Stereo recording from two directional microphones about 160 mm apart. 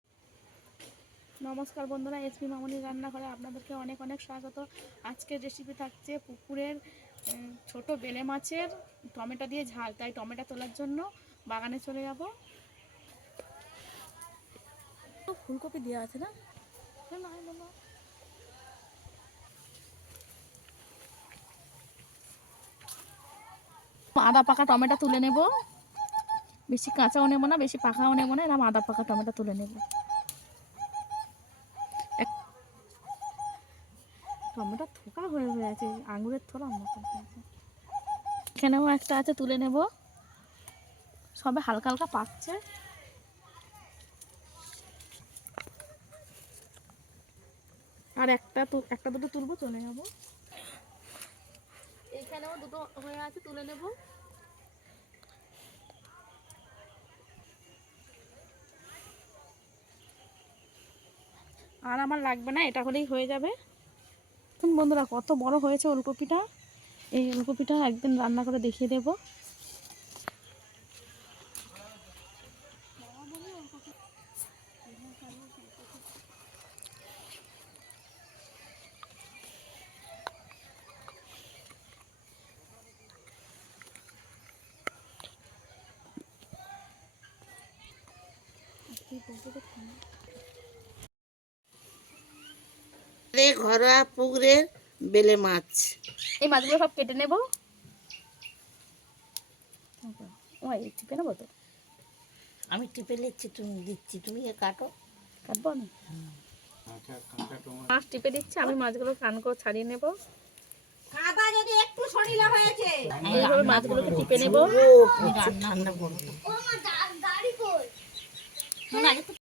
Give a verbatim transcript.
নমস্কার বন্ধুরা, এসপি মামনির রান্নাঘরে আপনাদেরকে অনেক অনেক স্বাগত। আজকের রেসিপি থাকছে পুকুরের ছোট বেলে মাছের টমেটো দিয়ে ঝাল। তাই টমেটো তোলার জন্য বাগানে চলে যাব। ফুলকপি দেওয়া আছে না? আদা পাকা টমেটো তুলে নেব। বেশি কাঁচাও নেব না, বেশি পাকাও নেব না, এরকম আদা পাকা টমেটো তুলে নেব। টমেটো থোকা হয়ে হয়ে আছে, আঙুরের থোড়া মতো। এখানেও একটা আছে, তুলে নেব। সবে হালকা হালকা পাকছে। আর একটা তো একটা দুটো তুলবো, চলে যাব। এখানেও দুটো হয়ে আছে, তুলে নেব। আর আমার লাগবে না, এটা হলেই হয়ে যাবে। বন্ধুরা, কত বড় হয়েছে ওলকপিটা। এই ওলকপিটা একদিন রান্না করে দেখিয়ে দেব। ঘরোয়া পুকুরের বেলে মাছ। এই মাছগুলো সব কেটে নেব। টিপে নেবো তো? আমি টিপে নিচ্ছি, তুমি দিচ্ছি, তুমি কাটো। কাটবো আমি? মাছ টিপে দিচ্ছি, আমি মাছগুলো কান করে ছাড়িয়ে নেব। কাদা যদি একটু সরিলা হয়েছে, এইভাবে মাছগুলোকে টিপে নেব। ঠান্ডা করব। ও মা, গাড়ি কই? না,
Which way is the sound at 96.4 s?
15° right (ahead or behind).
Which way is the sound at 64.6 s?
35° right (ahead or behind).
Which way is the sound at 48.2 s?
90° left.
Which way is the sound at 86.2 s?
Centre (ahead or behind).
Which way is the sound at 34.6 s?
5° right (ahead or behind).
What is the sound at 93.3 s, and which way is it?
A woman's voice, 90° left.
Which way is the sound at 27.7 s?
75° left (ahead or behind).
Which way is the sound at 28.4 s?
65° left (ahead or behind).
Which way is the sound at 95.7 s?
90° left.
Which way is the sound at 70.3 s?
Centre (ahead or behind).